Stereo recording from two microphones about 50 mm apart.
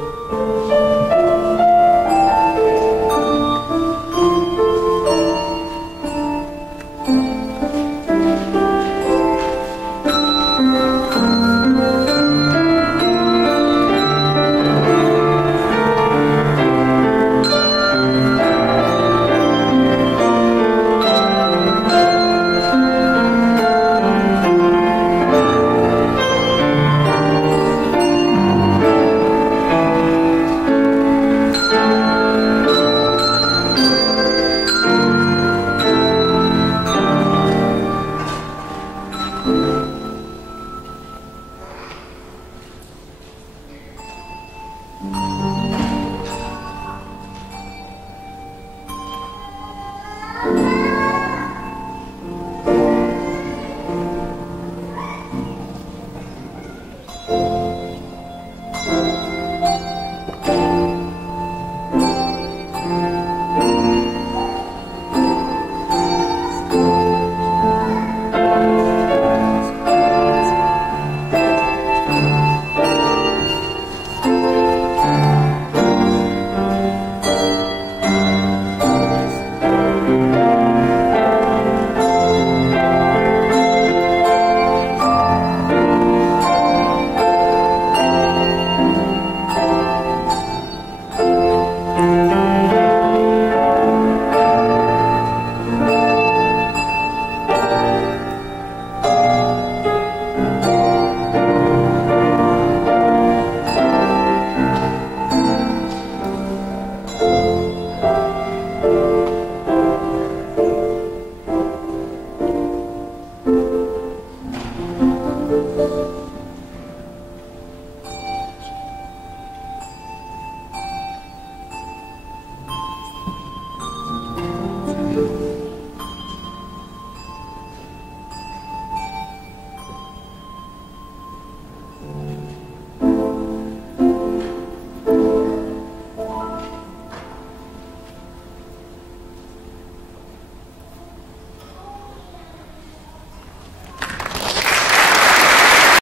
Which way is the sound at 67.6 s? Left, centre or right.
Centre.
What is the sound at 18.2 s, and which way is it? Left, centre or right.
Organ, centre.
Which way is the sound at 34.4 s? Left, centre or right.
Centre.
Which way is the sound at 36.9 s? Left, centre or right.
Centre.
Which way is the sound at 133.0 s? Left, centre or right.
Centre.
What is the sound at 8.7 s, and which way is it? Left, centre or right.
Music, centre.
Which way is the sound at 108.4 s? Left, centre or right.
Centre.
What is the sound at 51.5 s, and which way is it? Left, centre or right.
Music, centre.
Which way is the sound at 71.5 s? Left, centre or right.
Centre.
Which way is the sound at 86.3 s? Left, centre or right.
Centre.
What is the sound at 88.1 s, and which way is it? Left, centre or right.
Music, centre.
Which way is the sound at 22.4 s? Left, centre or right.
Centre.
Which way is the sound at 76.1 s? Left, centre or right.
Centre.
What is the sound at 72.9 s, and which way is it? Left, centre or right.
Music, centre.